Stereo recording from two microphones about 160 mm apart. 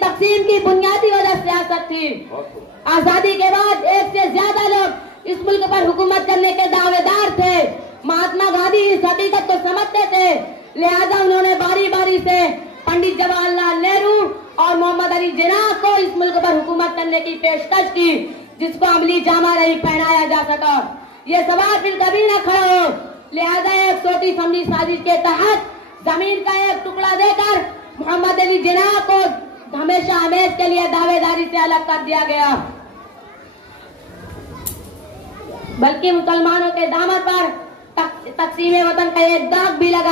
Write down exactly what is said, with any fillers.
तकसीम की बुनियादी वजह सियासत थी। आजादी के बाद एक से ज्यादा लोग इस मुल्क पर हुकूमत करने के दावेदार थे। महात्मा गांधी इस हकीकत को समझते थे, लिहाजा उन्होंने बारी बारी से पंडित जवाहरलाल नेहरू और मोहम्मद अली जिन्ना को इस मुल्क पर हुकूमत करने की पेशकश की, जिसको अमली जामा नहीं पहनाया जा सका। ये सवाल फिर कभी न खड़ा हो, लिहाजा एक छोटी समझी साजिश के तहत जमीन का एक टुकड़ा देकर मोहम्मद अली जिन्ना को हमेशा हमेशा के लिए दावेदारी से अलग कर दिया गया। बल्कि मुसलमानों के दामन पर तकसीम वतन का एक दाग भी लगा।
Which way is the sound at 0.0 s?
35° left (ahead or behind).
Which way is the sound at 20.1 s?
35° left (ahead or behind).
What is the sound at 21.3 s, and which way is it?
A woman's voice, 35° left (ahead or behind).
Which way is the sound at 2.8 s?
35° left (ahead or behind).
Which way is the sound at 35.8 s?
35° left (ahead or behind).